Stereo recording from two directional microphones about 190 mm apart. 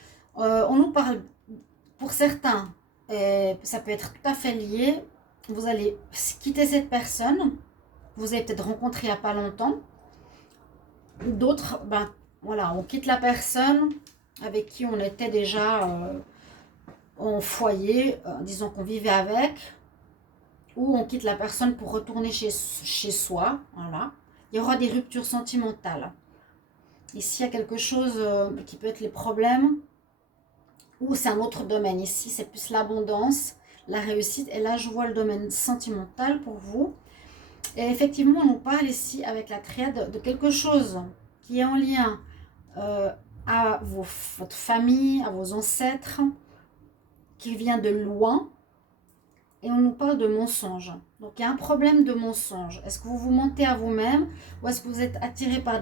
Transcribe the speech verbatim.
Euh, on nous parle, pour certains, euh, ça peut être tout à fait lié. Vous allez quitter cette personne, vous avez peut-être rencontré il n'y a pas longtemps. D'autres, ben voilà, on quitte la personne avec qui on était déjà euh, en foyer, euh, disons qu'on vivait avec, ou on quitte la personne pour retourner chez, chez soi, voilà. Il y aura des ruptures sentimentales. Ici, il y a quelque chose euh, qui peut être les problèmes, ou c'est un autre domaine. Ici, c'est plus l'abondance, la réussite, et là, je vois le domaine sentimental pour vous. Et effectivement, on nous parle ici, avec la triade, de quelque chose qui est en lien euh, à vos, votre famille, à vos ancêtres, qui vient de loin, et on nous parle de mensonges. Donc, il y a un problème de mensonge. Est-ce que vous vous mentez à vous-même, ou est-ce que vous êtes attiré par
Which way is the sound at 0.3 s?
45° left (ahead or behind).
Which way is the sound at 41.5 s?
45° left (ahead or behind).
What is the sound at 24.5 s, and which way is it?
Speech, 45° left (ahead or behind).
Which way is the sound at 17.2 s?
45° left (ahead or behind).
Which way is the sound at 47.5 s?
45° left (ahead or behind).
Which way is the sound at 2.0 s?
45° left (ahead or behind).